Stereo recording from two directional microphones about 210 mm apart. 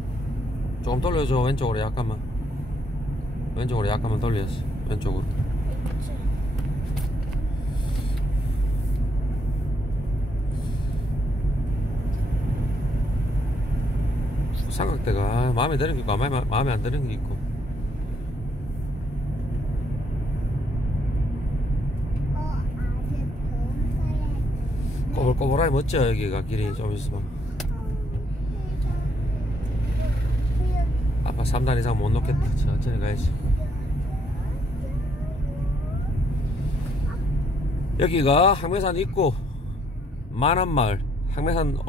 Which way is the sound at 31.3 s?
30° left (ahead or behind).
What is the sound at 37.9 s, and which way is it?
Speech, 25° left (ahead or behind).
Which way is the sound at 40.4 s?
30° left (ahead or behind).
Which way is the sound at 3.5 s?
20° left (ahead or behind).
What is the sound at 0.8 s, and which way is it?
Speech, 20° left (ahead or behind).